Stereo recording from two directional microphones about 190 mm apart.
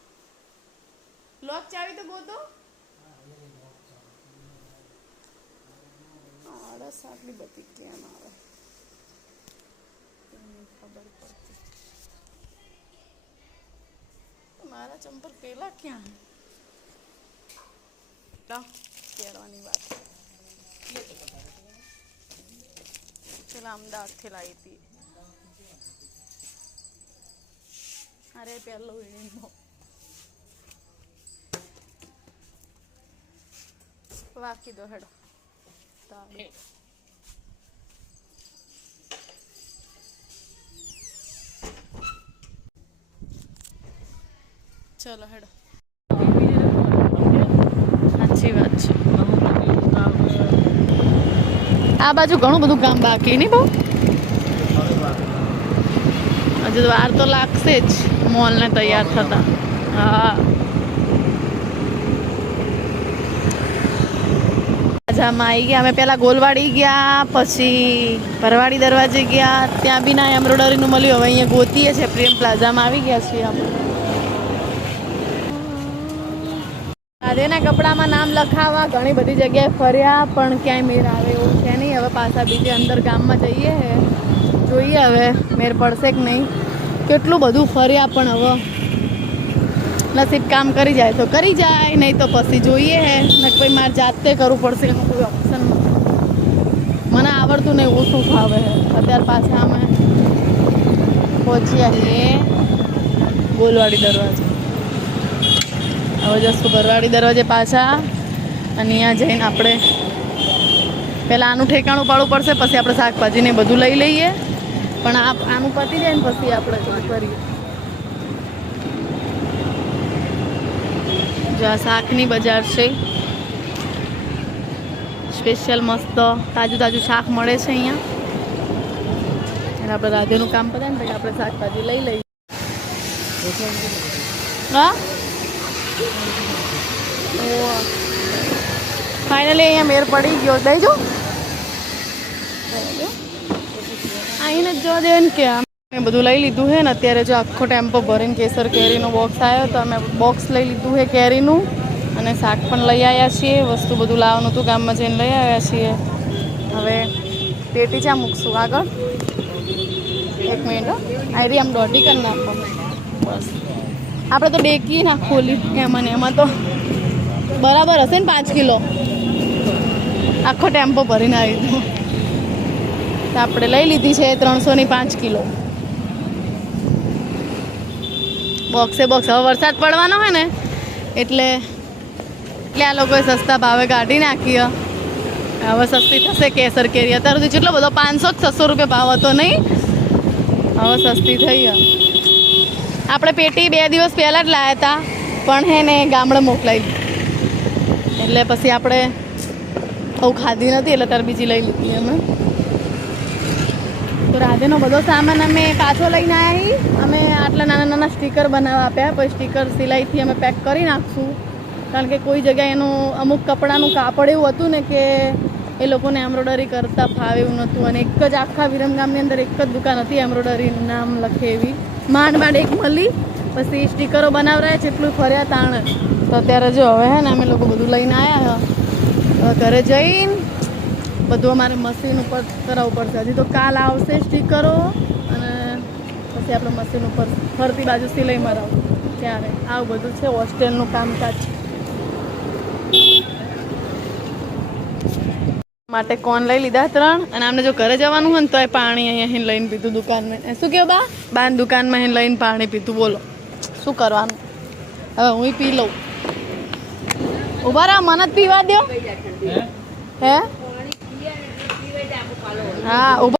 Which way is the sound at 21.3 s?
25° right (ahead or behind).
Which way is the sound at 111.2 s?
15° right (ahead or behind).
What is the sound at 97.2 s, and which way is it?
Vehicle, 25° left (ahead or behind).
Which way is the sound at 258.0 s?
20° right (ahead or behind).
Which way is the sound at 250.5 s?
55° right (ahead or behind).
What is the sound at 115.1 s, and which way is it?
Speech, 25° right (ahead or behind).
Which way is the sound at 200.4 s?
20° right (ahead or behind).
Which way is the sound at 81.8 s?
10° right (ahead or behind).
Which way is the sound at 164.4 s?
35° right (ahead or behind).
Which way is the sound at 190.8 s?
Centre (ahead or behind).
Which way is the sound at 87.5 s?
30° left (ahead or behind).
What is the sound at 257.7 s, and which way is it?
Speech, centre (ahead or behind).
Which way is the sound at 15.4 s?
Centre (ahead or behind).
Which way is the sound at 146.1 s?
10° right (ahead or behind).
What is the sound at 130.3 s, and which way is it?
Speech, 50° right (ahead or behind).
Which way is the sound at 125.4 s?
5° left (ahead or behind).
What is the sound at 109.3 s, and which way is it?
Speech, 10° right (ahead or behind).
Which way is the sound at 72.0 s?
10° right (ahead or behind).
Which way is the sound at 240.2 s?
10° right (ahead or behind).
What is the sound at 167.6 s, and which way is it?
Speech, 35° right (ahead or behind).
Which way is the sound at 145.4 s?
5° left (ahead or behind).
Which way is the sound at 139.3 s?
10° right (ahead or behind).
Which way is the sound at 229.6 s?
5° left (ahead or behind).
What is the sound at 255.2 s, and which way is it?
Speech, 35° right (ahead or behind).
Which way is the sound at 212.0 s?
10° right (ahead or behind).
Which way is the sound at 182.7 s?
Centre (ahead or behind).